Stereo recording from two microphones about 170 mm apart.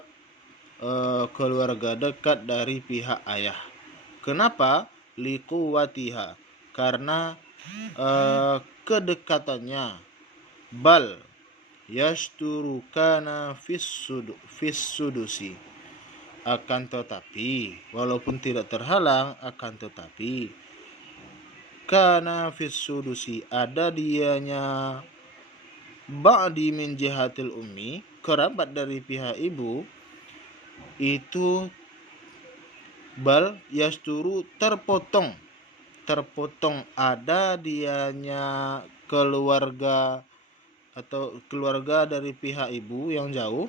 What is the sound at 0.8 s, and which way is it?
A man's voice, 45° left (ahead or behind).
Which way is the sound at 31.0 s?
45° left (ahead or behind).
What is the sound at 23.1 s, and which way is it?
Mantra, 45° left (ahead or behind).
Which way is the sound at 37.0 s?
40° left (ahead or behind).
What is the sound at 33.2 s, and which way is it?
A man's voice, 45° left (ahead or behind).